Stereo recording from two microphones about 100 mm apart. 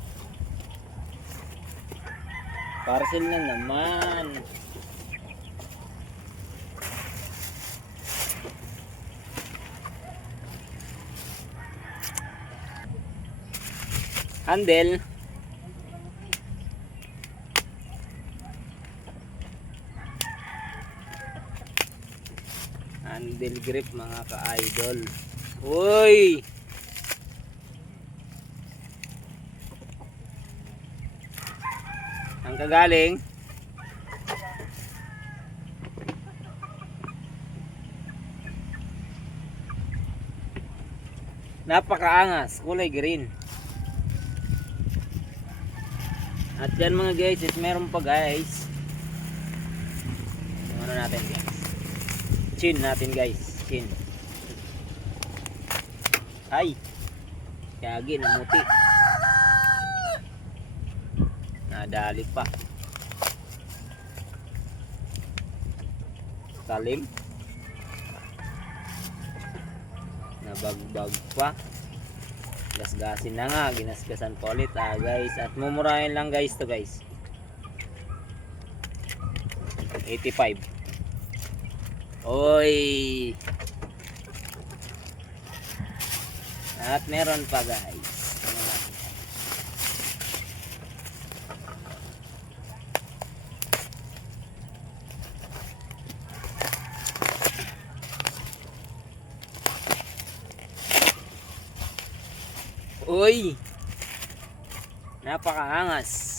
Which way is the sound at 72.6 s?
20° left (ahead or behind).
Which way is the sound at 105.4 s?
15° left (ahead or behind).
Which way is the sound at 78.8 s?
20° left (ahead or behind).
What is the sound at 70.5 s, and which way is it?
Speech, 45° left (ahead or behind).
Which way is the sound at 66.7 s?
10° left (ahead or behind).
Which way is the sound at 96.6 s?
35° left (ahead or behind).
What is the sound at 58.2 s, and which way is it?
Crowing, 50° left (ahead or behind).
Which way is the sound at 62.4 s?
40° left (ahead or behind).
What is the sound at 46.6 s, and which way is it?
Speech, 15° left (ahead or behind).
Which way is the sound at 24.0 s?
20° left (ahead or behind).